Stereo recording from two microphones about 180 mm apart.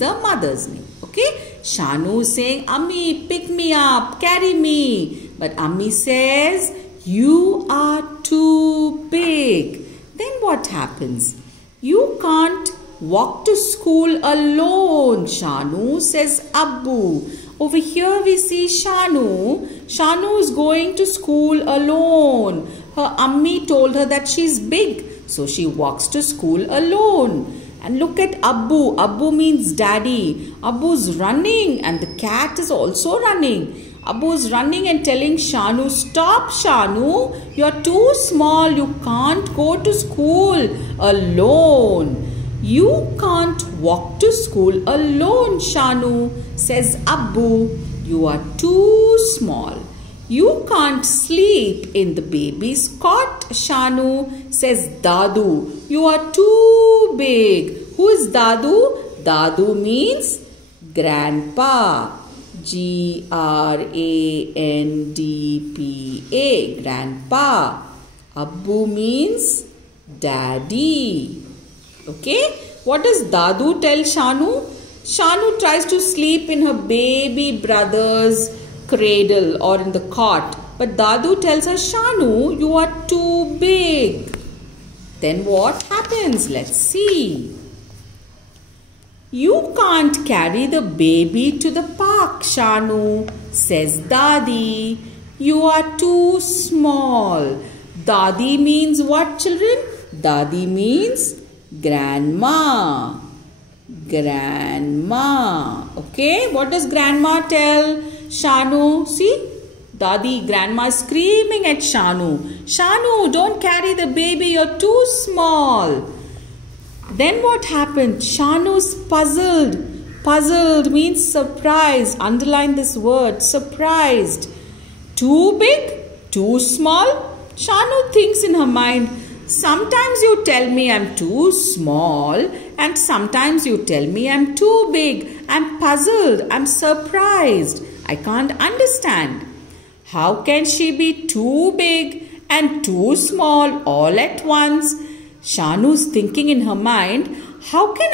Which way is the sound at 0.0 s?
40° left (ahead or behind).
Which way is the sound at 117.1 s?
40° left (ahead or behind).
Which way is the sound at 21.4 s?
40° left (ahead or behind).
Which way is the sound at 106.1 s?
35° left (ahead or behind).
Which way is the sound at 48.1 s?
35° left (ahead or behind).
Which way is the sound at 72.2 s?
35° left (ahead or behind).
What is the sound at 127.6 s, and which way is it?
A woman's voice, 40° left (ahead or behind).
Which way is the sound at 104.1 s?
30° left (ahead or behind).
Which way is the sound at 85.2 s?
35° left (ahead or behind).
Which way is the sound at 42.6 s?
35° left (ahead or behind).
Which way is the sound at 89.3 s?
35° left (ahead or behind).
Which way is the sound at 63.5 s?
35° left (ahead or behind).